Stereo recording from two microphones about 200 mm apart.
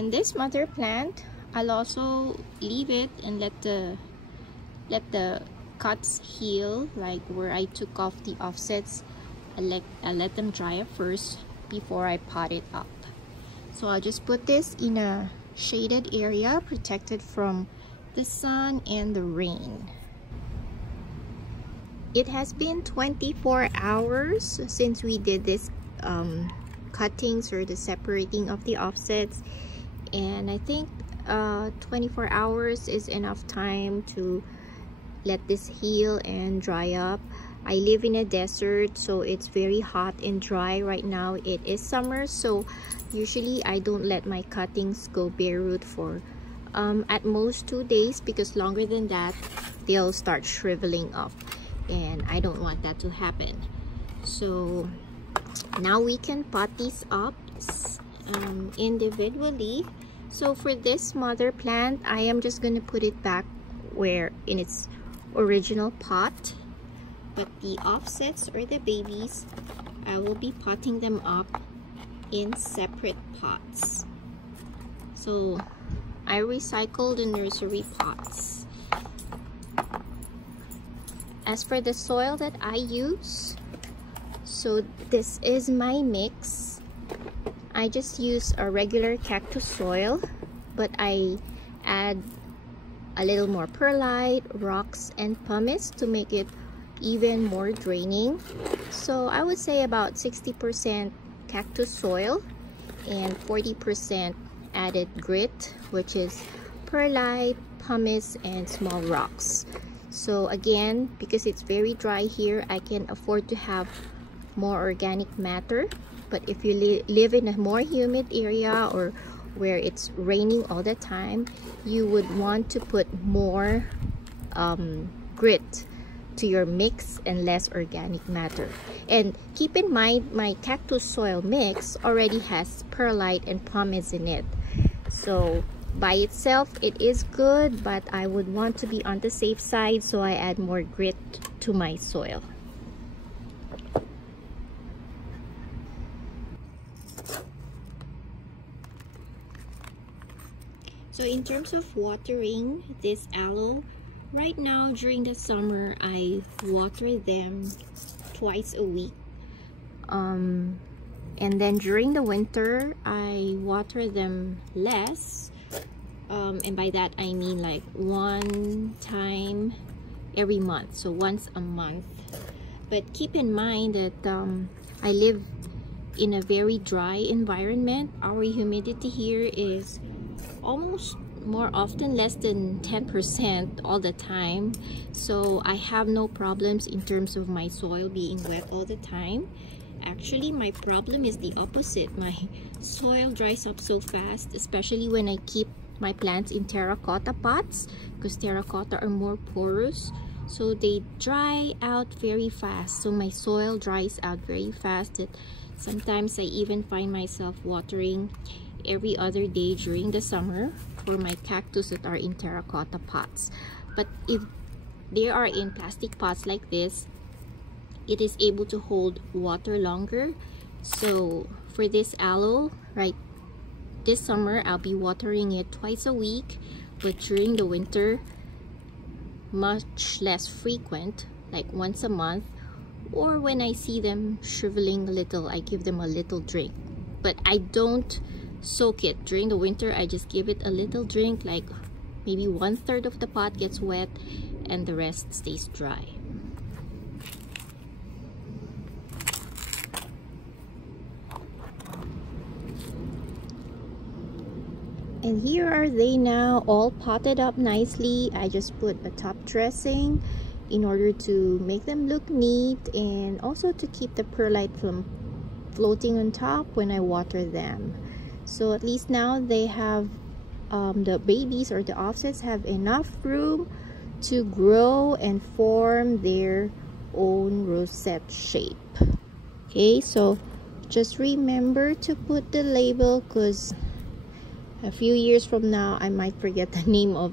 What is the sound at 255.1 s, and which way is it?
A woman's voice, 15° right (ahead or behind).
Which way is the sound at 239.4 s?
25° left (ahead or behind).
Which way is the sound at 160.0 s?
20° left (ahead or behind).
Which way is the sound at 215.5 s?
25° left (ahead or behind).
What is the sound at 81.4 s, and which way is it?
Speech, 15° left (ahead or behind).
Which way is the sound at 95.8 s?
15° left (ahead or behind).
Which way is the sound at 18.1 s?
25° left (ahead or behind).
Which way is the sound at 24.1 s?
10° left (ahead or behind).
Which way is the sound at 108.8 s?
5° left (ahead or behind).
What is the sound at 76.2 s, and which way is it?
A woman's voice, 15° left (ahead or behind).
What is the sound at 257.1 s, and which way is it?
A woman's voice, 20° right (ahead or behind).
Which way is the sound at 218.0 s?
25° left (ahead or behind).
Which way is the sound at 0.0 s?
25° left (ahead or behind).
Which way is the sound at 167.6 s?
25° left (ahead or behind).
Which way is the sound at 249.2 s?
15° right (ahead or behind).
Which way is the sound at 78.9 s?
5° left (ahead or behind).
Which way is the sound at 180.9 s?
30° left (ahead or behind).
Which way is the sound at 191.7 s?
35° left (ahead or behind).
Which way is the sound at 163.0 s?
20° left (ahead or behind).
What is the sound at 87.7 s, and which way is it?
A woman's voice, 15° left (ahead or behind).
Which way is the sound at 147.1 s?
20° left (ahead or behind).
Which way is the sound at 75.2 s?
25° left (ahead or behind).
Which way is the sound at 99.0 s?
15° left (ahead or behind).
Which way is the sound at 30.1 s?
20° left (ahead or behind).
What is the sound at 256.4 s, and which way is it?
Speech, 45° left (ahead or behind).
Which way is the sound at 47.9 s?
15° left (ahead or behind).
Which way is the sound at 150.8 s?
30° left (ahead or behind).